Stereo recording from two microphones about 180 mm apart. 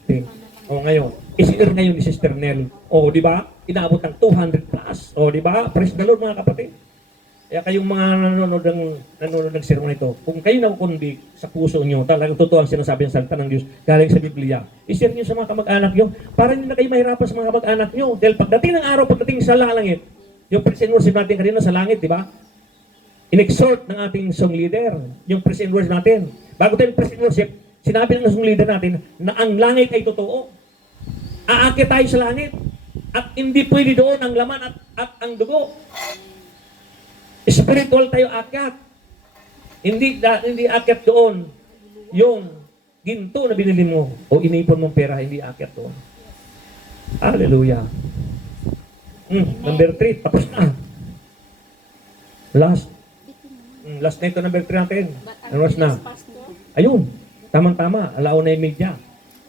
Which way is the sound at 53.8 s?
60° right (ahead or behind).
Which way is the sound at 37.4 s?
60° right (ahead or behind).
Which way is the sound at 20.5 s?
55° right (ahead or behind).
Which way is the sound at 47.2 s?
55° right (ahead or behind).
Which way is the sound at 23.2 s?
60° right (ahead or behind).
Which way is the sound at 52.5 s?
55° right (ahead or behind).